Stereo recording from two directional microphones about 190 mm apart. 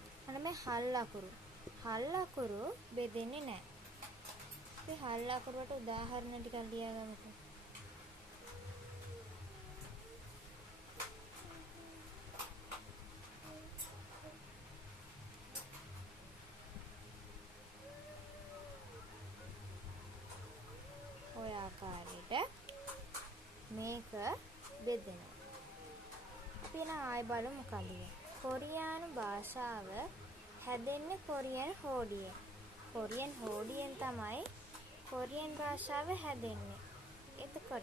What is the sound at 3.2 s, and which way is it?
Speech, 30° right (ahead or behind).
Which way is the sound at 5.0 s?
30° right (ahead or behind).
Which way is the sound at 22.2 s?
25° right (ahead or behind).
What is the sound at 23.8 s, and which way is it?
Speech, 15° right (ahead or behind).